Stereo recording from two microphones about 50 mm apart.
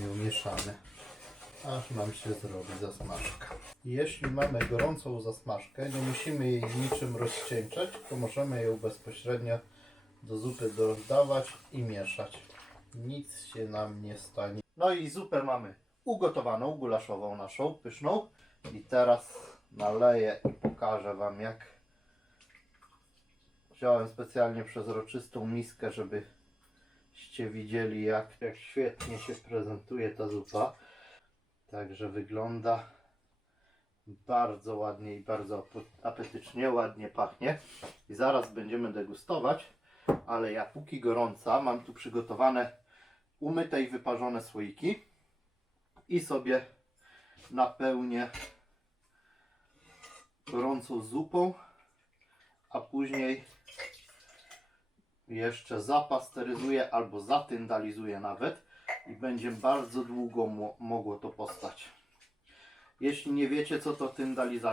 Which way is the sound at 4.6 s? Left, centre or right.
Centre.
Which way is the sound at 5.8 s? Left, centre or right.
Centre.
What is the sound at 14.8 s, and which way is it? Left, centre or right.
Speech, centre.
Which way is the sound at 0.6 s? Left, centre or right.
Centre.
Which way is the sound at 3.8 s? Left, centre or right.
Centre.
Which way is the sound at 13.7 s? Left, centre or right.
Centre.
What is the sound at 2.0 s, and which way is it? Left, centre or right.
Speech, centre.